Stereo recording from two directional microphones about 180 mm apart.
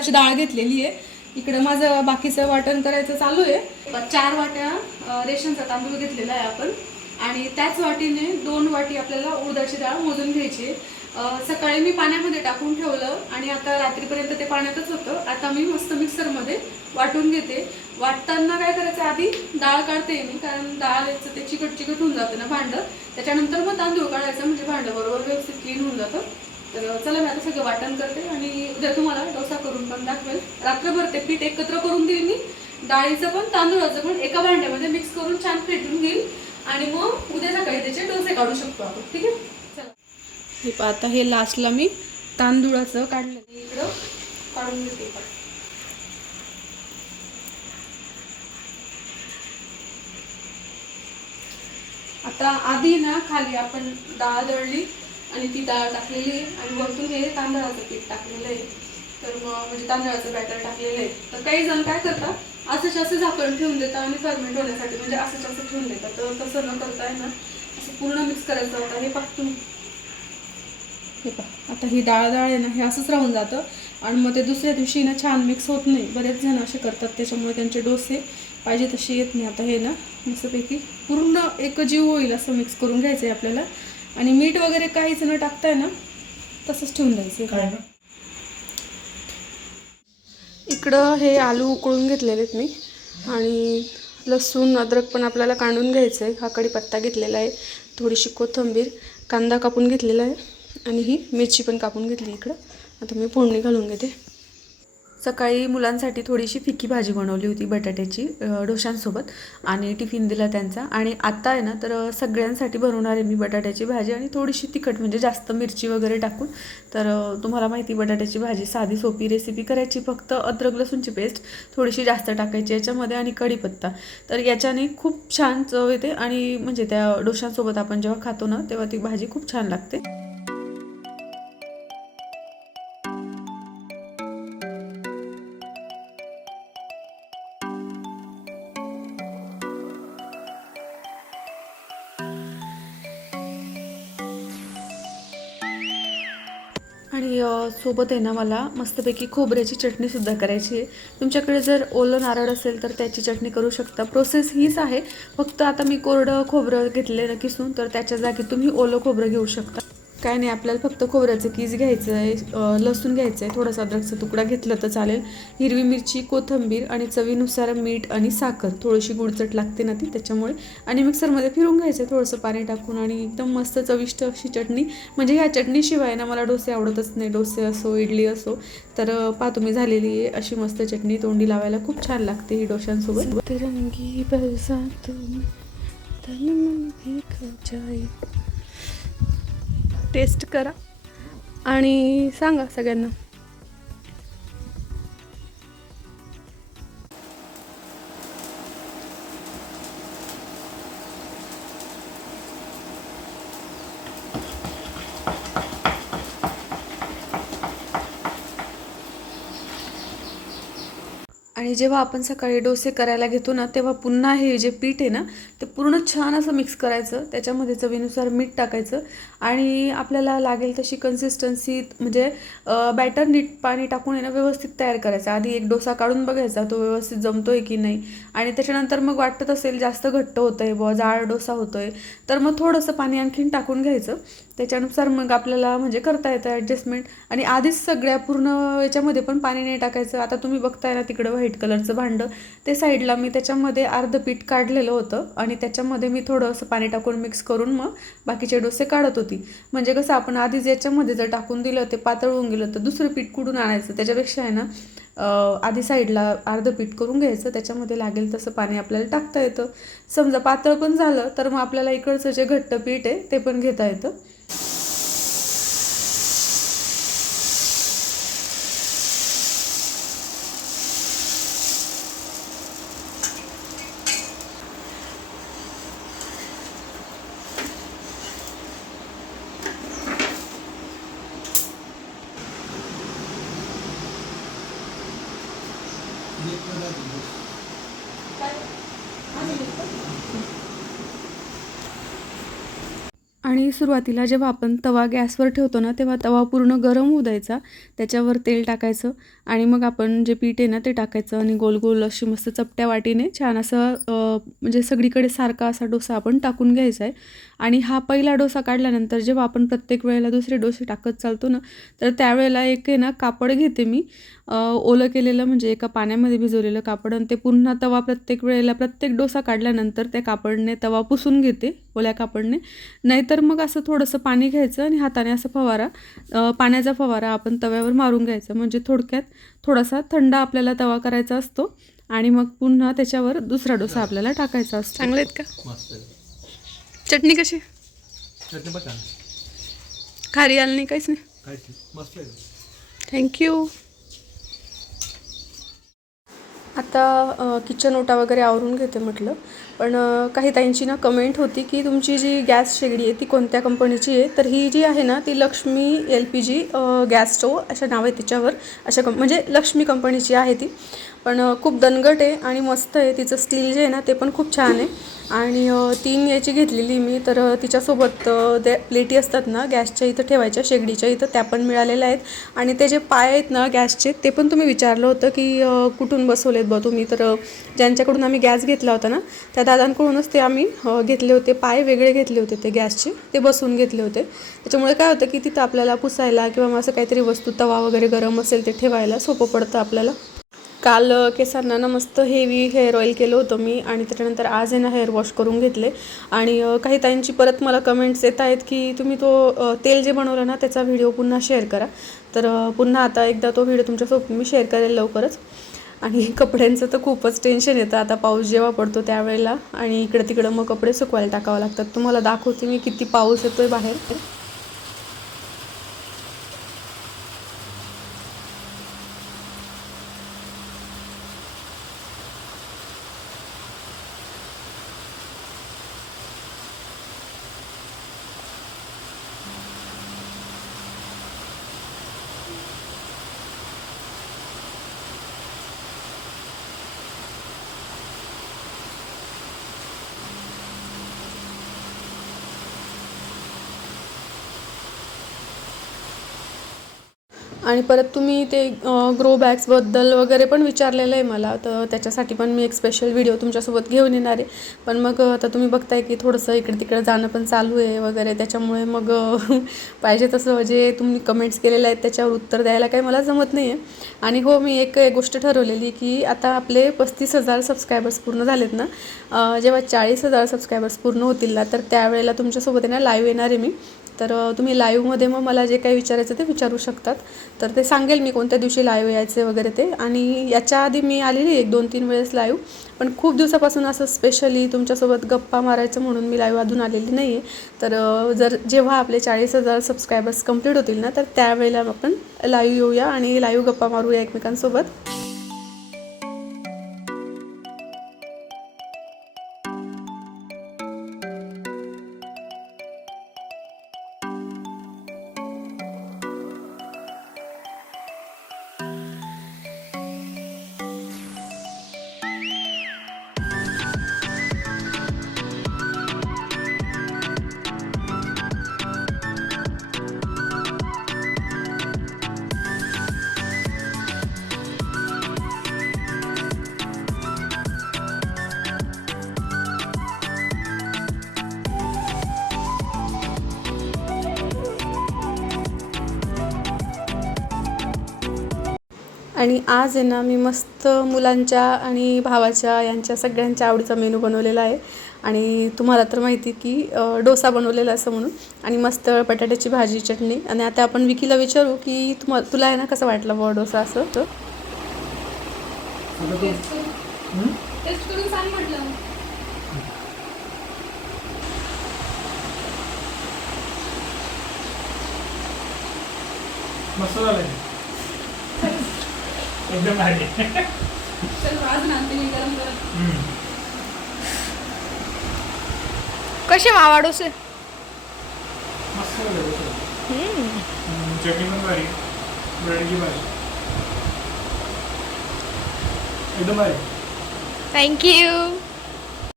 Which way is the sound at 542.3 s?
5° left (ahead or behind).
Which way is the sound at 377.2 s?
10° left (ahead or behind).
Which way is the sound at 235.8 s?
10° left (ahead or behind).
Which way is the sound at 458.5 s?
5° left (ahead or behind).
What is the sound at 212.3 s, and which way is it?
Speech, 10° left (ahead or behind).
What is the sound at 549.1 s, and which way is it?
A woman's voice, 10° left (ahead or behind).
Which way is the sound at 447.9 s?
5° left (ahead or behind).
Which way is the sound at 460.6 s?
10° left (ahead or behind).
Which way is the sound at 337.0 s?
5° right (ahead or behind).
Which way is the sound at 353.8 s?
10° left (ahead or behind).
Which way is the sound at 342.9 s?
Centre (ahead or behind).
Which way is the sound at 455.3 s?
10° left (ahead or behind).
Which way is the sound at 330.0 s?
5° left (ahead or behind).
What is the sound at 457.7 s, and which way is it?
A woman's voice, 20° right (ahead or behind).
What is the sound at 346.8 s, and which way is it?
A woman's voice, 10° left (ahead or behind).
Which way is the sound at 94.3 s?
5° right (ahead or behind).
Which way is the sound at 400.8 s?
10° left (ahead or behind).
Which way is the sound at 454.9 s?
5° left (ahead or behind).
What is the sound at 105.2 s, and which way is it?
A woman's voice, centre (ahead or behind).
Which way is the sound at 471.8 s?
10° left (ahead or behind).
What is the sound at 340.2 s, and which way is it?
Speech, centre (ahead or behind).